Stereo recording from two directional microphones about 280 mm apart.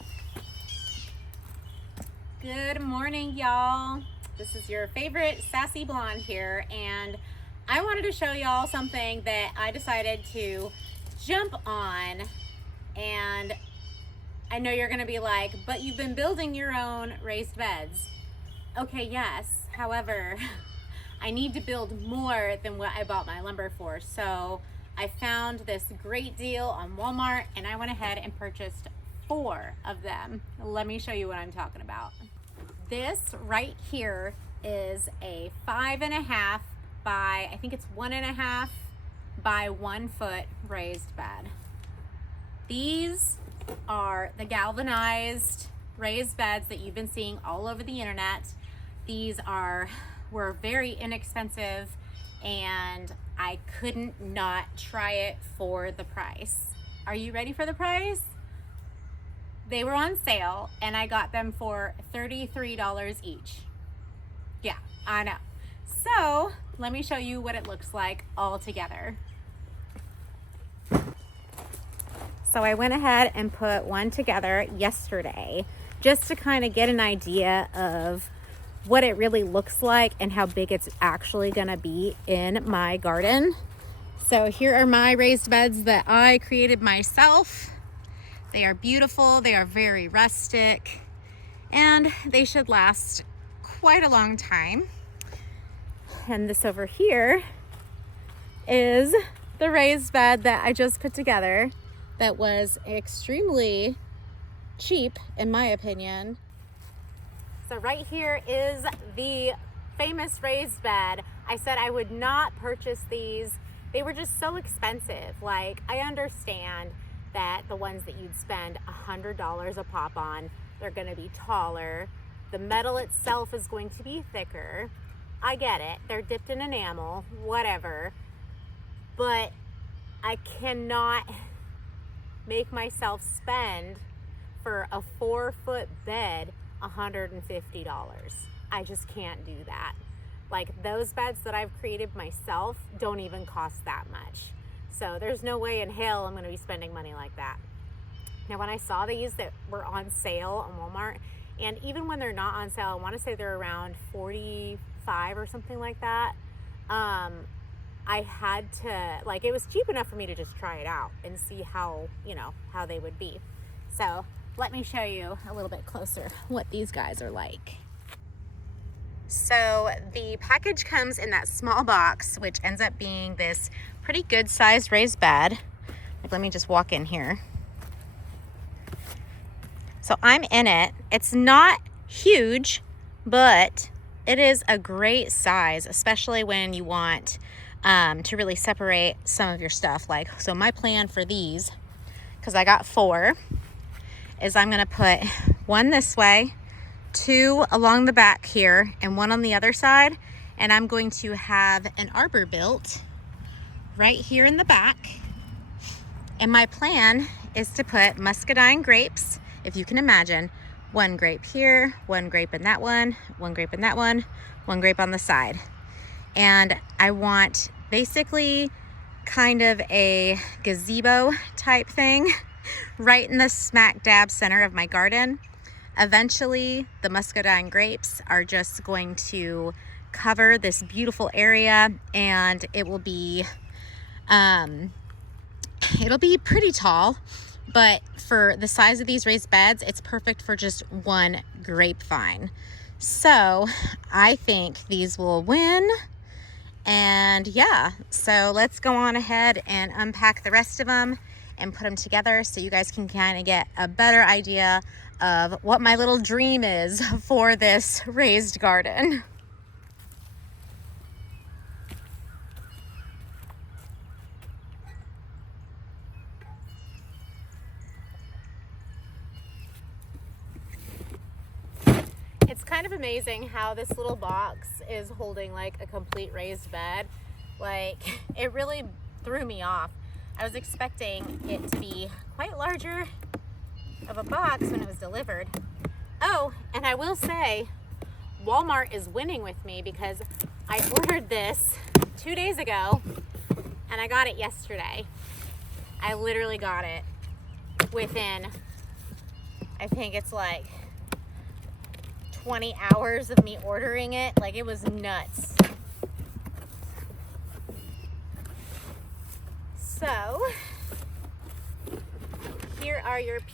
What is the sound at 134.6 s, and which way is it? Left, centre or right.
A woman's voice, centre.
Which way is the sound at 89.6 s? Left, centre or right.
Left.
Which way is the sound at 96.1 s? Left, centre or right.
Centre.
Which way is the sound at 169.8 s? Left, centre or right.
Centre.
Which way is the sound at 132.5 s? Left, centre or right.
Centre.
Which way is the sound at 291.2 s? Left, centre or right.
Centre.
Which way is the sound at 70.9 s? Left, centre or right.
Centre.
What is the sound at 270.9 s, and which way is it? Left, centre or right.
Boat, centre.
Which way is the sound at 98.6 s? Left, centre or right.
Centre.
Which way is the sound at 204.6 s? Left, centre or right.
Left.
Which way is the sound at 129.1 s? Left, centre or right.
Centre.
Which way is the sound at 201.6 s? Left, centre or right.
Centre.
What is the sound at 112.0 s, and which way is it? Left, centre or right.
Speech, centre.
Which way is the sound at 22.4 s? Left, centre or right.
Centre.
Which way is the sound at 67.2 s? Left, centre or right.
Centre.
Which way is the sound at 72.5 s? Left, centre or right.
Centre.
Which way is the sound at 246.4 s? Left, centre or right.
Centre.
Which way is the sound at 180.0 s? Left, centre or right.
Centre.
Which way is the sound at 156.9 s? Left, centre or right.
Centre.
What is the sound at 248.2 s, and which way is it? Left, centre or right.
Speech, centre.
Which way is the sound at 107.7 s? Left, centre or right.
Centre.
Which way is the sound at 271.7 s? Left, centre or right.
Centre.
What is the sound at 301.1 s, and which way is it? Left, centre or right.
Chop, centre.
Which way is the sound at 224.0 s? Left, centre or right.
Centre.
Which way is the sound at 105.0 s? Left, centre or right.
Centre.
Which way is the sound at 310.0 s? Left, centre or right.
Centre.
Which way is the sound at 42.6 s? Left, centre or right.
Centre.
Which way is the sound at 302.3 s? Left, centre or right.
Centre.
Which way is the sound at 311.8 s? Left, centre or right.
Centre.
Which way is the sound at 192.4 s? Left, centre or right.
Centre.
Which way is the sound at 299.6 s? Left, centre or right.
Centre.